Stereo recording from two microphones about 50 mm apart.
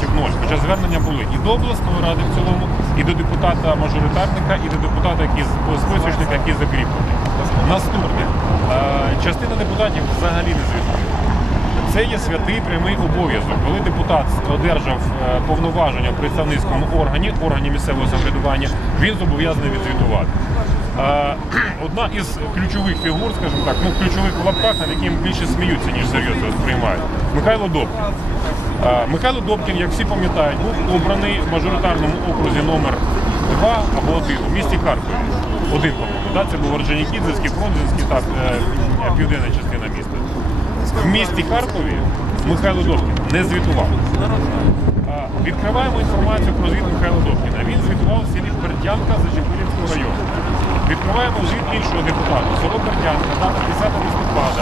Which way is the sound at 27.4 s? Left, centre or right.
Centre.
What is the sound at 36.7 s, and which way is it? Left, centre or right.
Speech, centre.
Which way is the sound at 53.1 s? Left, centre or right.
Right.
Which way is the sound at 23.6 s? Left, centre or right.
Right.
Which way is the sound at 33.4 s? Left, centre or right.
Right.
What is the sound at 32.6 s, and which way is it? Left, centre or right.
Speech, centre.